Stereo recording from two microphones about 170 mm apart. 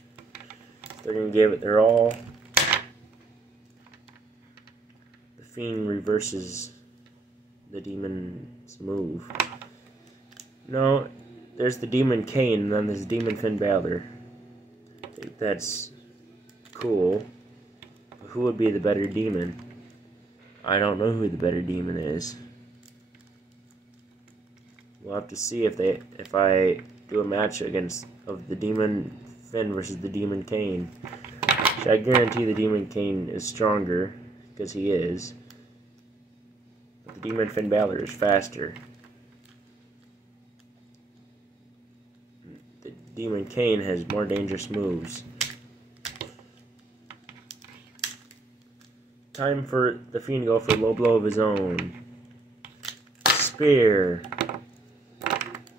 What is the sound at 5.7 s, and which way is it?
Speech, 25° left (ahead or behind).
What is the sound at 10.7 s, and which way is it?
Speech, 25° left (ahead or behind).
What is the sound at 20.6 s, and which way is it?
Speech, 25° left (ahead or behind).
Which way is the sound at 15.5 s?
15° left (ahead or behind).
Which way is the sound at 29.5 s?
15° left (ahead or behind).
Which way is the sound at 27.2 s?
20° left (ahead or behind).